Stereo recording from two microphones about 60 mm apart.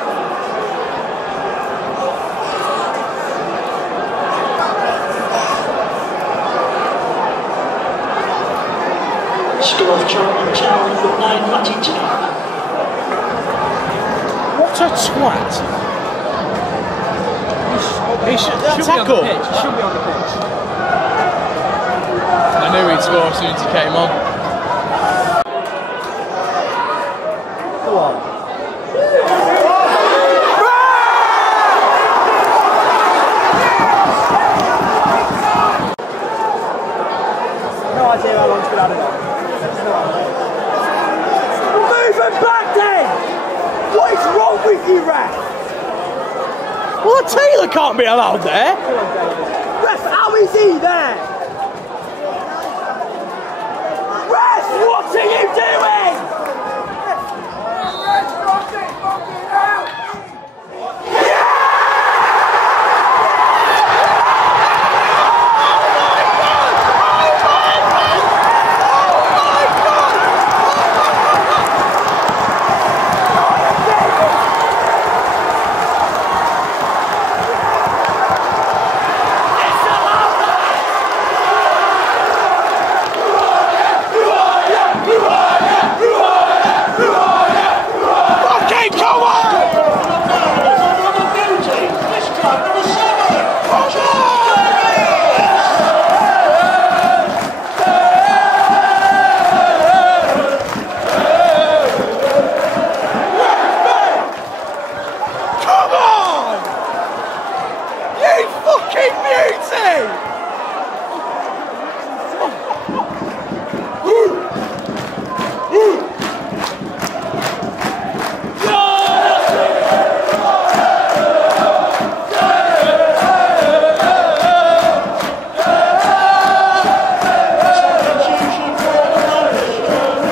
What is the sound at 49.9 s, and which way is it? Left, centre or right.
A man's voice, left.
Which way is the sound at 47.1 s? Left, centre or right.
Centre.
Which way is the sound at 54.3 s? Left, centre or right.
Left.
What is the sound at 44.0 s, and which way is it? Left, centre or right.
A man's voice, left.